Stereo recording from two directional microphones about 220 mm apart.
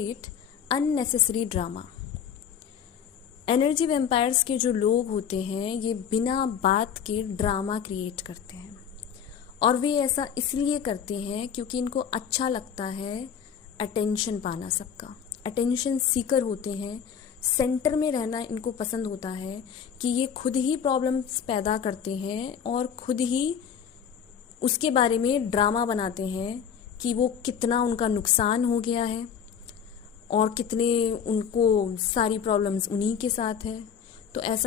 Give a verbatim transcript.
Eight unnecessary drama. Energy vampires के जो लोग होते हैं ये बिना बात के ड्रामा क्रिएट करते हैं और वे ऐसा इसलिए करते हैं क्योंकि इनको अच्छा लगता है अटेंशन पाना, सबका अटेंशन सीकर होते हैं, सेंटर में रहना इनको पसंद होता है कि ये खुद ही प्रॉब्लम्स पैदा करते हैं और खुद ही उसके बारे में ड्रामा बनाते हैं कि वो कितना उनका नुकसान हो गया है और कितने उनको सारी प्रॉब्लम्स उन्हीं के साथ है। तो ऐसा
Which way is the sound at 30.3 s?
25° left (ahead or behind).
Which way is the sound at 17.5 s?
15° left (ahead or behind).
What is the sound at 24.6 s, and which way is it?
A woman's voice, 25° left (ahead or behind).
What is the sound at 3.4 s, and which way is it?
A woman's voice, 25° left (ahead or behind).